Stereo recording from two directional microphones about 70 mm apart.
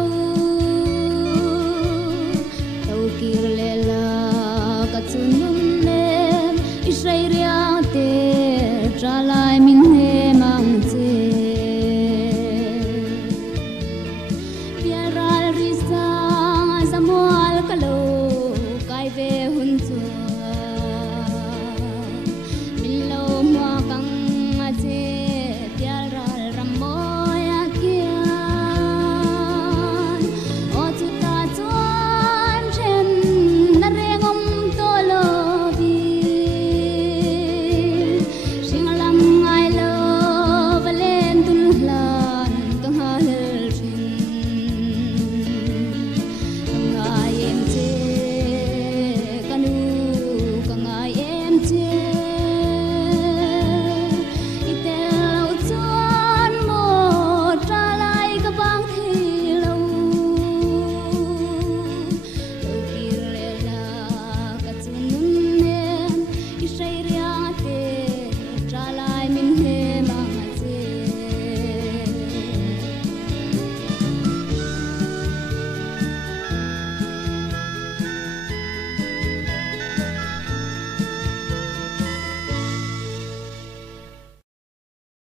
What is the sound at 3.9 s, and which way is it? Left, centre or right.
Music, centre.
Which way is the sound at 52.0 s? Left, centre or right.
Left.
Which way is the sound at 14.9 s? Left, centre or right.
Left.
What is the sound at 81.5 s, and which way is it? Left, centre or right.
Music, left.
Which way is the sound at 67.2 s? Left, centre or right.
Centre.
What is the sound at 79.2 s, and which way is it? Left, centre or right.
Music, centre.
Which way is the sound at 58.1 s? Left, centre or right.
Left.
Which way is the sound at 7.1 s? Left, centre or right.
Centre.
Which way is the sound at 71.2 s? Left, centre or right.
Centre.